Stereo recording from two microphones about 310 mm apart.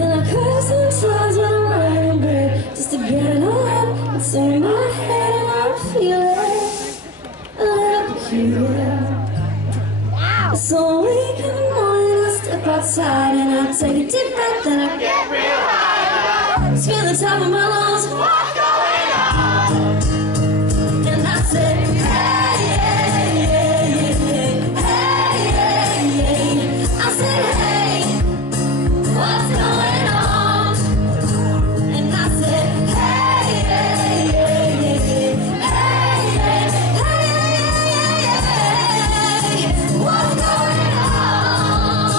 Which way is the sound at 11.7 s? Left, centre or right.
Centre.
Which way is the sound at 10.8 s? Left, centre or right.
Right.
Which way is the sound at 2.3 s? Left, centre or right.
Centre.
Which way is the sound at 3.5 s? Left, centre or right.
Centre.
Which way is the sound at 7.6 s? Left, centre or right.
Centre.